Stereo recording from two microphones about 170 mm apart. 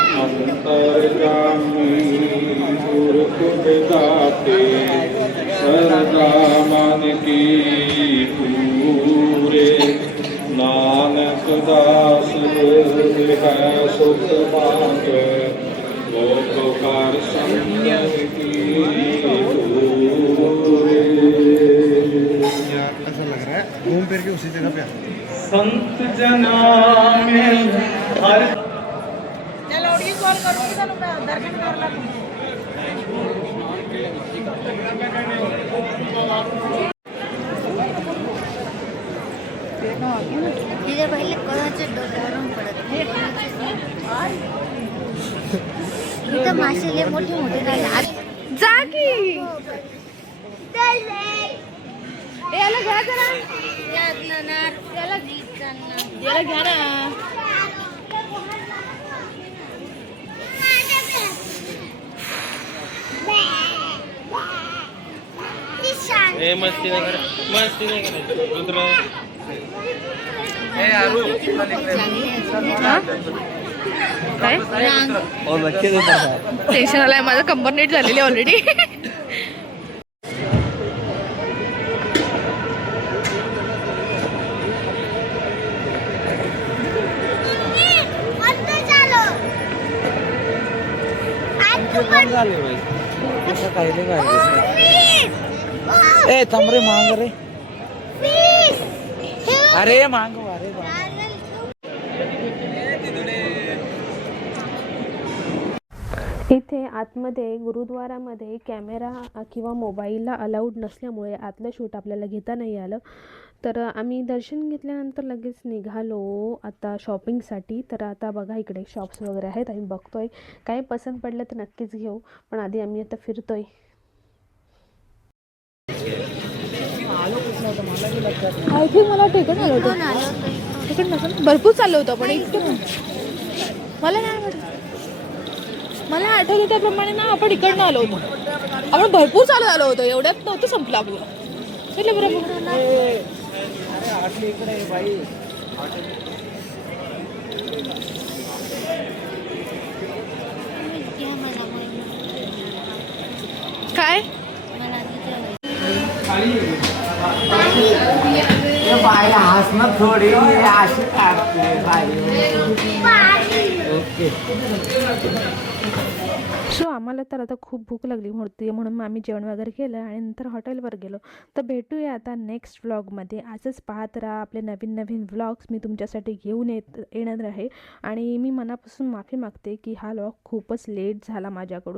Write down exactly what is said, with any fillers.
अंतर्यामी सुरकुट दाते सरदा मन की पूरे नानक दास है सुख मांग लोक कर संग की पूरे। ऐसा लग रहा है घूम फिर के उसी जगह पे संत जना में हर कॉल करूंगी तो मैं दर्शन कर इधर पहले कोणाचे डोक्यावरून पडत इथं मासेले मोठी मोठी राहतात जा की याला घ्या जरा याला याला घ्या ना ए मस्ती नहीं कर मस्ती नहीं कर उधर ए आरू काय और बच्चे देता है टेंशन आलाय माझं कंबर नीट झालेली ऑलरेडी ए तमरे मांग रे अरे मांग अरे इथे आतमध्ये गुरुद्वारामध्ये कॅमेरा किंवा मोबाईलला अलाउड नसल्यामुळे आतलं शूट आपल्याला घेता नाही आलं तर आम्ही दर्शन घेतल्यानंतर लगेच निघालो आता शॉपिंगसाठी। तर आता बघा इकडे शॉप्स वगैरे आहेत आम्ही बघतोय काही पसंत पडलं तर नक्कीच घेऊ पण आधी आम्ही आता फिरतोय। आय थिंक मला तिकट आलं होतं तिकट नसेल भरपूर चाललं होतं पण इतकं मला नाही आठवत मला आठवतं त्याप्रमाणे ना आपण इकडनं आलो होतो आपण भरपूर चालू आलो होतो एवढ्यात नव्हतं संपलं आपलं चल बरोबर काय बाय हसणं थोडी अशी काढते ओके। सो आम्हाला तर आता खूप भूक लागली होती म्हणून मग आम्ही जेवण वगैरे केलं आणि नंतर हॉटेलवर गेलो। तर भेटूया आता नेक्स्ट व्लॉगमध्ये असंच पाहत राहा आपले नवीन नवीन व्लॉग्स मी तुमच्यासाठी घेऊन येत येणार आहे आणि मी मनापासून माफी मागते की हा व्लॉग खूपच लेट झाला माझ्याकडून।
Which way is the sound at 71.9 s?
60° left (ahead or behind).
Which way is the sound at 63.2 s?
35° left (ahead or behind).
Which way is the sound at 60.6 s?
90° left.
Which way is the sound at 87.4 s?
25° left (ahead or behind).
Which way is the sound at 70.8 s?
30° left (ahead or behind).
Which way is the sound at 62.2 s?
10° left (ahead or behind).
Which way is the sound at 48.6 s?
10° left (ahead or behind).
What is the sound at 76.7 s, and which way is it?
A woman's voice, 5° right (ahead or behind).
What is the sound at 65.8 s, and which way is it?
Speech, 20° left (ahead or behind).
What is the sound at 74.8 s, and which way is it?
Speech, 45° left (ahead or behind).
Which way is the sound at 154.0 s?
5° left (ahead or behind).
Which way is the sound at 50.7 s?
15° left (ahead or behind).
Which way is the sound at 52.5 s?
20° left (ahead or behind).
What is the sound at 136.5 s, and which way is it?
Speech, 35° left (ahead or behind).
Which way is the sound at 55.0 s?
25° left (ahead or behind).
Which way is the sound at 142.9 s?
40° right (ahead or behind).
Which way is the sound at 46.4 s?
20° left (ahead or behind).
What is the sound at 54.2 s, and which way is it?
Speech, 75° left (ahead or behind).